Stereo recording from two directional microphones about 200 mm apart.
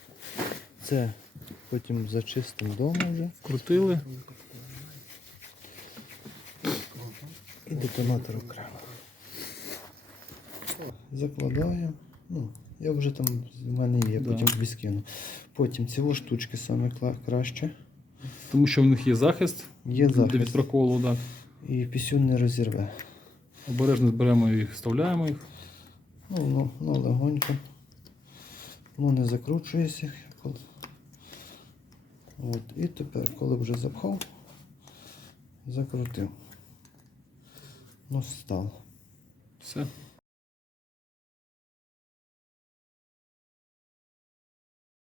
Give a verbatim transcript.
Це потім зачистимо вдома вже. Вкрутили. І детонатор окремо. Закладаємо. Ну, я вже там, в мене є, потім тобі скину. Потім ці штучки саме краще. Тому що в них є захист. Є захист. Від проколу, так. І пісюн не розірве. Обережно беремо їх, вставляємо їх. Ну, ну, ну легонько. Ну, не закручується. От. І тепер, коли вже запхав, закрутив. Ну, став. Все.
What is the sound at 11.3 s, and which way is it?
Speech, 15° left (ahead or behind).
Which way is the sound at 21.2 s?
45° left (ahead or behind).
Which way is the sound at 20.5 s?
5° right (ahead or behind).